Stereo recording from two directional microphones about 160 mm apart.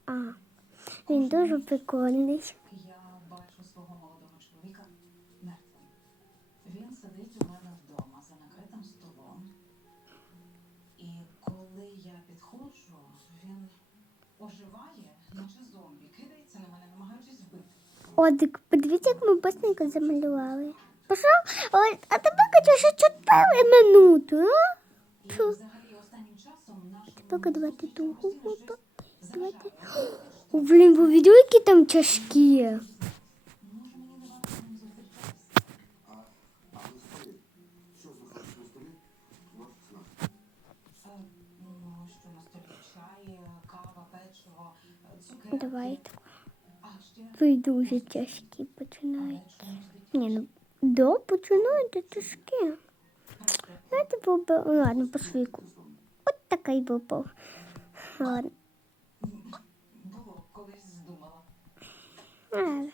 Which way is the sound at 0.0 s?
15° right (ahead or behind).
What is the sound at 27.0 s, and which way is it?
Speech, 15° right (ahead or behind).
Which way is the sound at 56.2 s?
10° right (ahead or behind).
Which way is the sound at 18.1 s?
15° right (ahead or behind).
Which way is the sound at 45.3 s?
10° right (ahead or behind).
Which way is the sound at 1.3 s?
10° right (ahead or behind).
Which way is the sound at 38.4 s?
20° right (ahead or behind).